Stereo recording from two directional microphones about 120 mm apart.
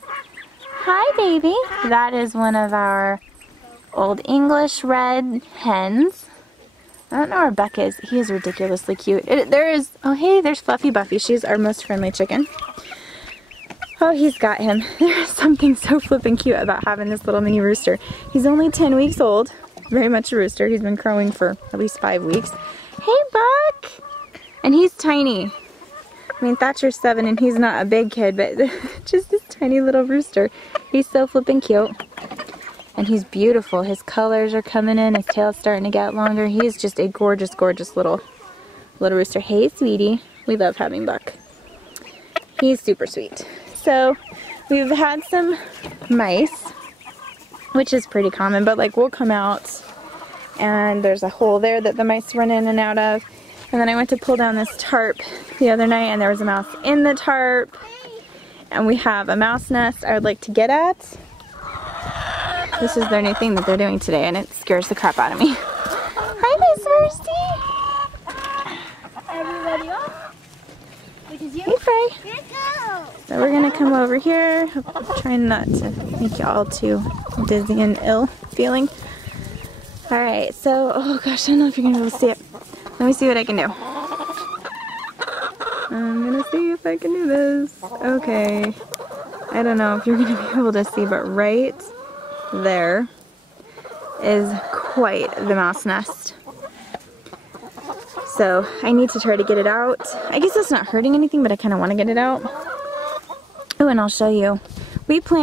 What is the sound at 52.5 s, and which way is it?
Speech, 35° right (ahead or behind).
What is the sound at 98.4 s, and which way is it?
Speech, 10° right (ahead or behind).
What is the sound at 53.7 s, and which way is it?
Speech, 5° right (ahead or behind).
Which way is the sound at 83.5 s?
10° right (ahead or behind).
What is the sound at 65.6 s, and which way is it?
Dog, 35° right (ahead or behind).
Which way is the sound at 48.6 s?
15° right (ahead or behind).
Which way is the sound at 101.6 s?
25° right (ahead or behind).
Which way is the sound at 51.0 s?
40° right (ahead or behind).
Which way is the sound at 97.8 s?
30° right (ahead or behind).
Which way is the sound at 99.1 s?
45° right (ahead or behind).